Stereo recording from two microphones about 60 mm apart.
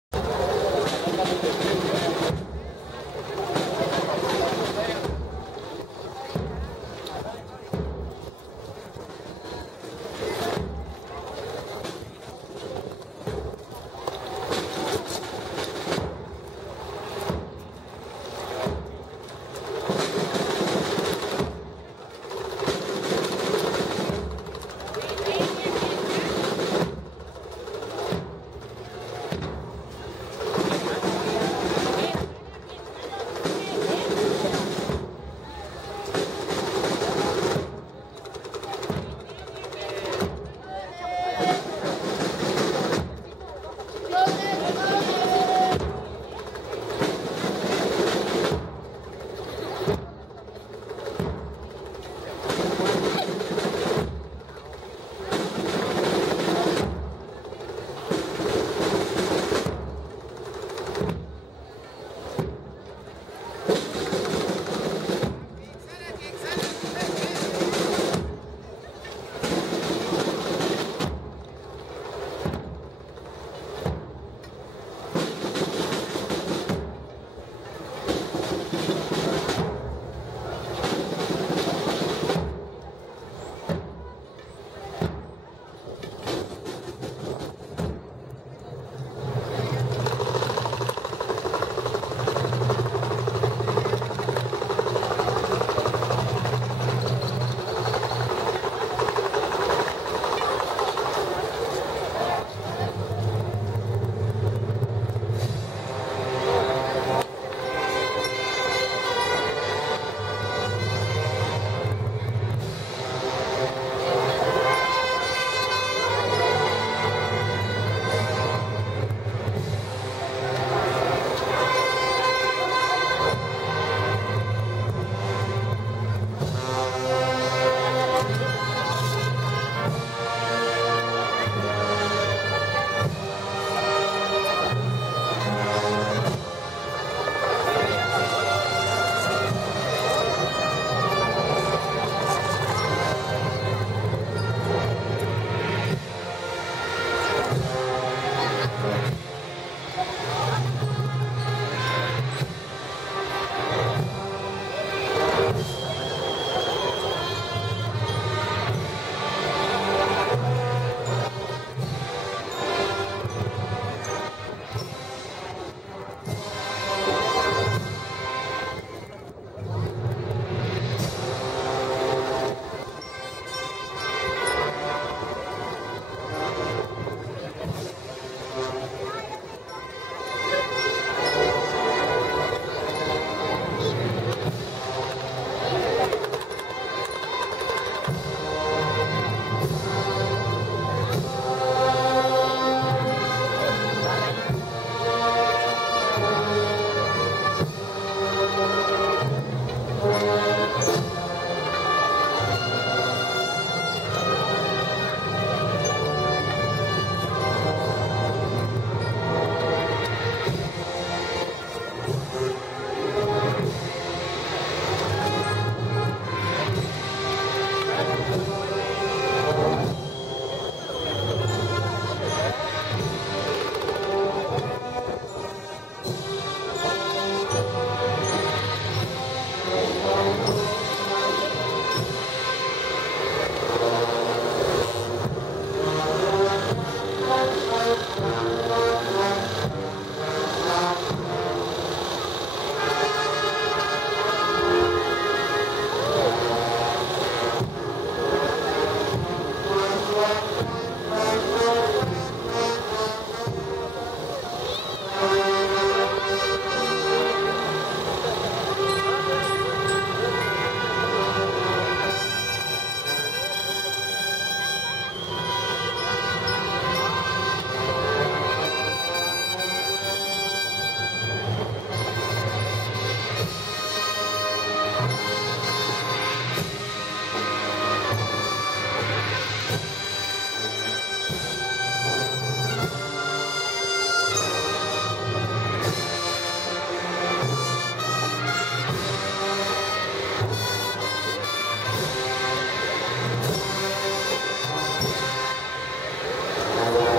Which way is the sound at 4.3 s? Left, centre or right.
Centre.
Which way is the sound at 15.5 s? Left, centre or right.
Centre.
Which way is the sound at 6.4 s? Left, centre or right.
Centre.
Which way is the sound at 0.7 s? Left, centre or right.
Centre.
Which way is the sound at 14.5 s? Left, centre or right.
Centre.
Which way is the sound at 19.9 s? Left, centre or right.
Centre.